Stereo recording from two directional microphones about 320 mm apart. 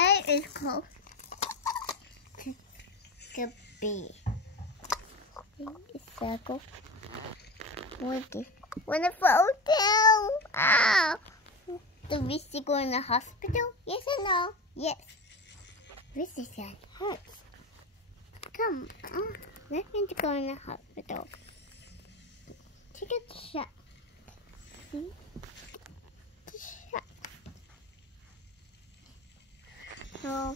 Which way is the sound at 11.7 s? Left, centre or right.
Centre.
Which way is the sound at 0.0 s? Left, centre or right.
Left.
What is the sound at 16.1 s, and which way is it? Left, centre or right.
Speech, left.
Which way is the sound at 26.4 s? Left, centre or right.
Left.